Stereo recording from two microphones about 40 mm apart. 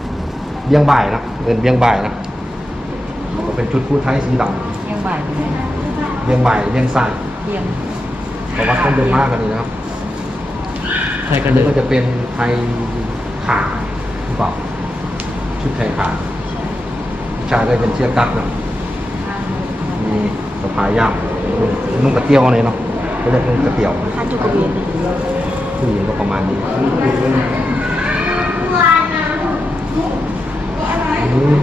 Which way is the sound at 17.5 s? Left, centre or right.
Right.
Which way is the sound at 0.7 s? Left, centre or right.
Centre.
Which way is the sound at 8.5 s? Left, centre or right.
Right.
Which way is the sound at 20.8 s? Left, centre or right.
Right.